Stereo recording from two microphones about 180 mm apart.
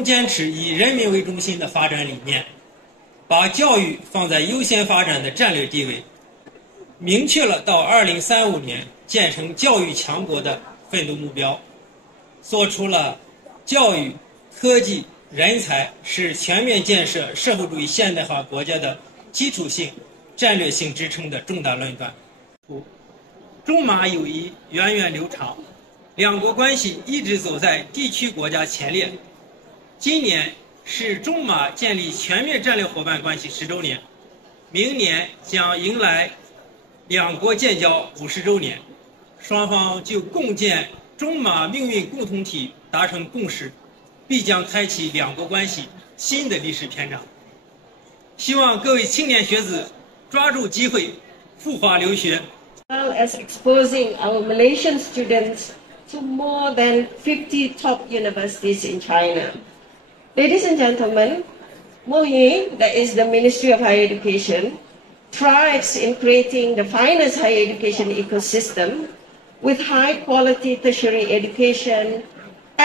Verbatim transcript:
坚持以人民为中心的发展理念，把教育放在优先发展的战略地位，明确了到二零三五年建成教育强国的奋斗目标，做出了教育、科技、人才是全面建设社会主义现代化国家的基础性、战略性支撑的重大论断。中马友谊源远流长，两国关系一直走在地区国家前列。今年是中马建立全面战略伙伴关系十周年，明年将迎来两国建交五十周年，双方就共建中马命运共同体达成共识，必将开启两国关系新的历史篇章。希望各位青年学子抓住机会赴华留学。Well as exposing our Malaysian students to more than fifty top universities in China. Ladies and gentlemen, M O E, that is the Ministry of Higher Education, thrives in creating the finest higher education ecosystem with high quality tertiary education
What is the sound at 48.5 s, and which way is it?
A man's voice, 65° right (ahead or behind).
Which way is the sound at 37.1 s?
65° right (ahead or behind).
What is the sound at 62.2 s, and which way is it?
A woman's voice, 40° right (ahead or behind).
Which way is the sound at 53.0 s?
40° right (ahead or behind).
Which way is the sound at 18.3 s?
55° right (ahead or behind).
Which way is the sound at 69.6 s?
35° right (ahead or behind).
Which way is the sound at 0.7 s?
55° right (ahead or behind).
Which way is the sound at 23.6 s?
70° right (ahead or behind).